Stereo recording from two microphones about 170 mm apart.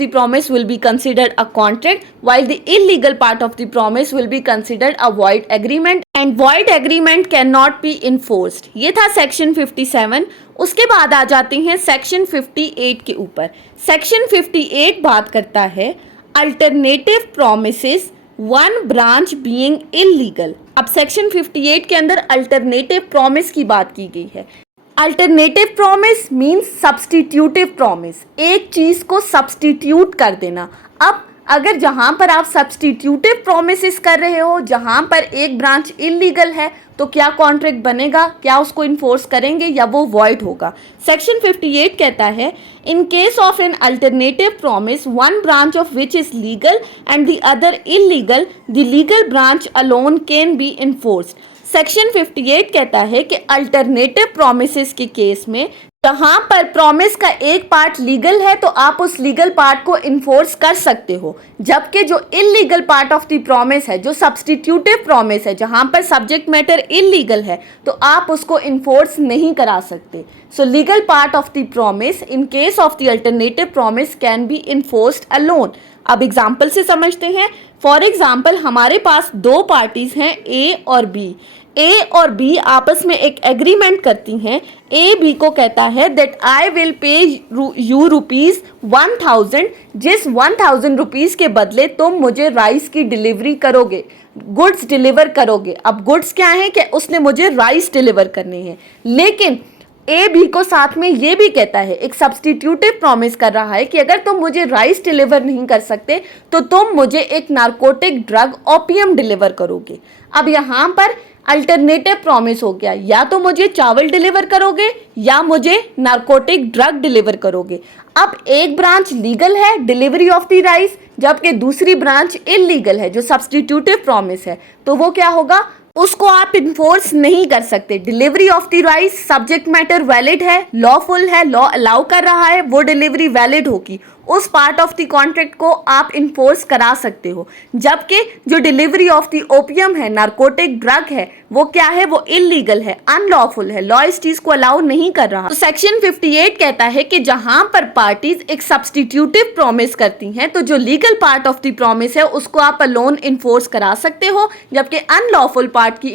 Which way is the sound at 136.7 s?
20° right (ahead or behind).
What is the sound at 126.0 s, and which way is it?
A woman's voice, 40° right (ahead or behind).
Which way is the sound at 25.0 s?
30° right (ahead or behind).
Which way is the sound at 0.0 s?
30° right (ahead or behind).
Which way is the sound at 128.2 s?
15° right (ahead or behind).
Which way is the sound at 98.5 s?
20° right (ahead or behind).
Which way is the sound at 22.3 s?
35° right (ahead or behind).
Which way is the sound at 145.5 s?
35° right (ahead or behind).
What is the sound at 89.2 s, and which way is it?
A woman's voice, 25° right (ahead or behind).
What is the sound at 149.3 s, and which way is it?
A woman's voice, 25° right (ahead or behind).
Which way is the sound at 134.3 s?
20° right (ahead or behind).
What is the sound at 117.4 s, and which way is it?
A woman's voice, 20° right (ahead or behind).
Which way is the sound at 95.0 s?
20° right (ahead or behind).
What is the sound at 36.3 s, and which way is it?
A woman's voice, 25° right (ahead or behind).